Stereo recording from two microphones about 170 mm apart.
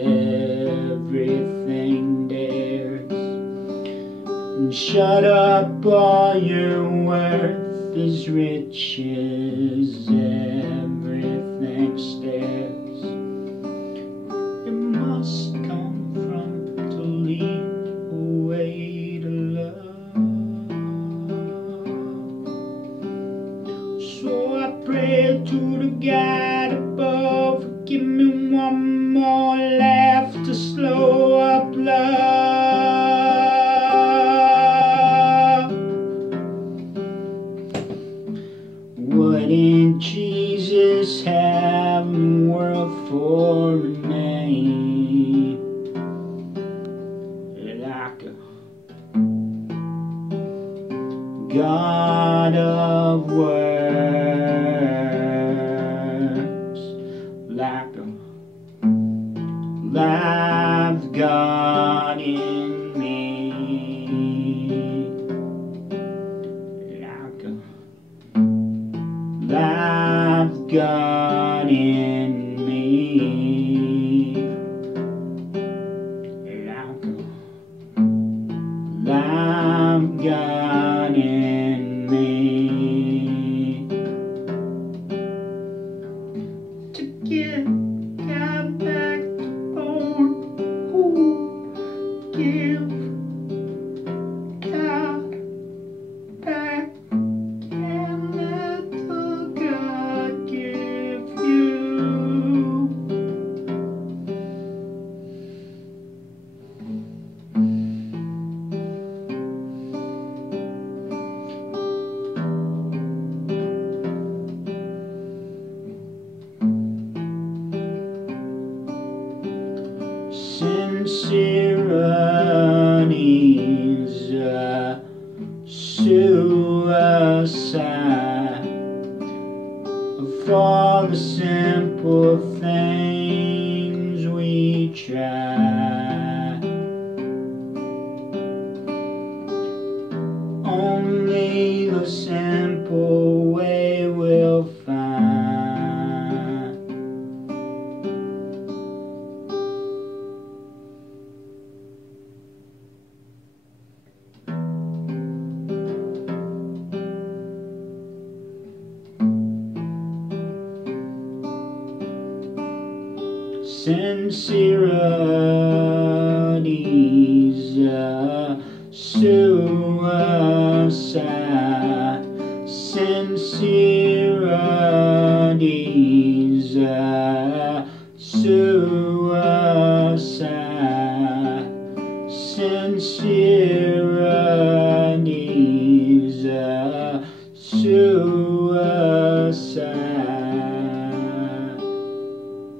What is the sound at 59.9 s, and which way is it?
Mantra, centre (ahead or behind).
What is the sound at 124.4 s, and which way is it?
Mantra, centre (ahead or behind).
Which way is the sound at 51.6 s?
Centre (ahead or behind).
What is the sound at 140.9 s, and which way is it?
Music, centre (ahead or behind).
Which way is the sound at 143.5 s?
Centre (ahead or behind).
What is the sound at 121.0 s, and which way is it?
Music, centre (ahead or behind).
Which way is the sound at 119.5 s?
40° right (ahead or behind).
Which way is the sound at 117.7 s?
40° right (ahead or behind).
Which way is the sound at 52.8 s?
Centre (ahead or behind).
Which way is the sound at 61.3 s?
Centre (ahead or behind).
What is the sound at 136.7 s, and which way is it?
Music, 40° right (ahead or behind).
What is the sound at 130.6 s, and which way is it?
Music, centre (ahead or behind).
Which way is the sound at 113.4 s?
45° right (ahead or behind).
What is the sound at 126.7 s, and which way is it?
Mantra, centre (ahead or behind).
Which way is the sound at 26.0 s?
Centre (ahead or behind).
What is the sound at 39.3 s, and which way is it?
Music, centre (ahead or behind).